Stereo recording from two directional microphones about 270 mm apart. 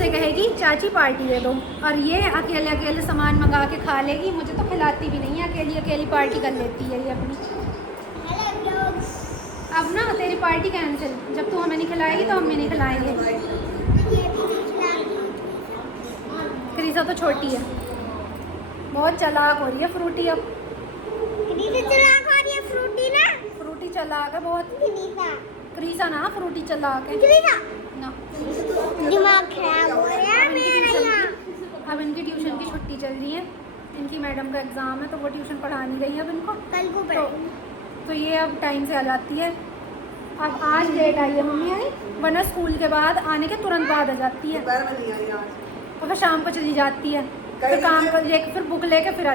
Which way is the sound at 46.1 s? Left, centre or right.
Centre.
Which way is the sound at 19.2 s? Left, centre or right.
Centre.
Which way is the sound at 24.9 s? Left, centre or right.
Left.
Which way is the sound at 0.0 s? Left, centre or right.
Centre.